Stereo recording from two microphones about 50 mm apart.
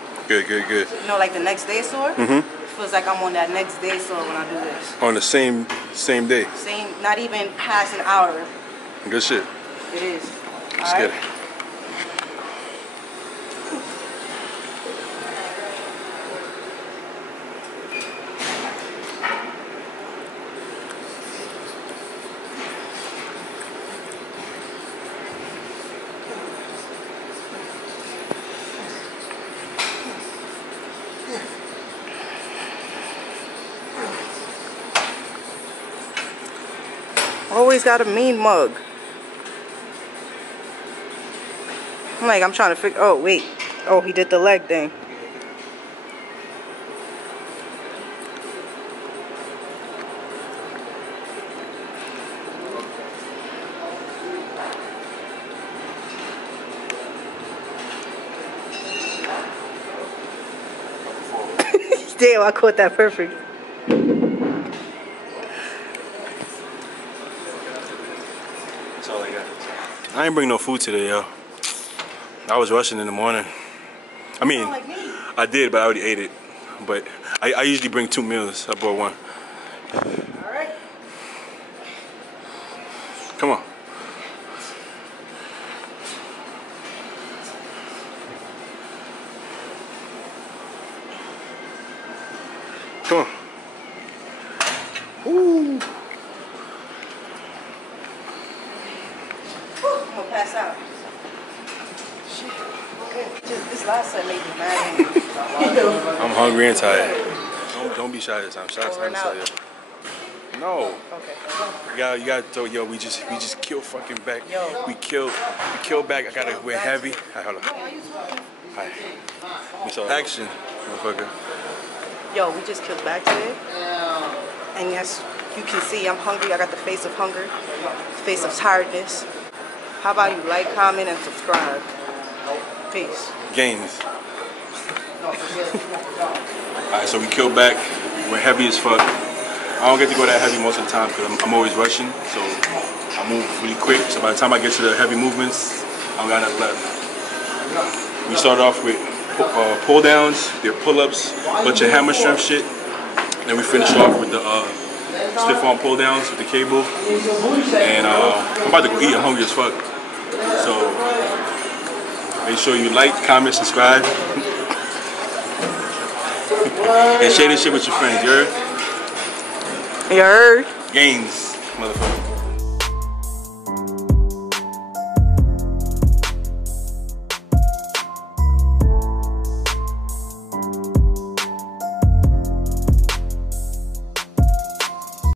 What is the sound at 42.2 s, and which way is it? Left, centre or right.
Speech, right.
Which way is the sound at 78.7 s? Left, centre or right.
Centre.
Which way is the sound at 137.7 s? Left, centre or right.
Right.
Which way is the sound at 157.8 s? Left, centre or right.
Centre.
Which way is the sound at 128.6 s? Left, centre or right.
Right.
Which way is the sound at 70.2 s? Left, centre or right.
Centre.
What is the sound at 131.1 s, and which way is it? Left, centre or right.
Speech, right.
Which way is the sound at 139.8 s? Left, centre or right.
Centre.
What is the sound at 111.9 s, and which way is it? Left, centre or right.
Speech, centre.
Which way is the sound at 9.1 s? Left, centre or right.
Centre.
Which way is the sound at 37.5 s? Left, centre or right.
Right.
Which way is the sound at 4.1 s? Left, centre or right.
Right.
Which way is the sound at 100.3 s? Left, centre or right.
Centre.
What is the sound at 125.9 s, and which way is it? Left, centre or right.
Speech, centre.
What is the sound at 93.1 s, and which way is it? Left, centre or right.
Speech, right.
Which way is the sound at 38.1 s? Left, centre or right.
Centre.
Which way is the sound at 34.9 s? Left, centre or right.
Centre.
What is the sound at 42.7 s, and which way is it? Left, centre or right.
Speech, right.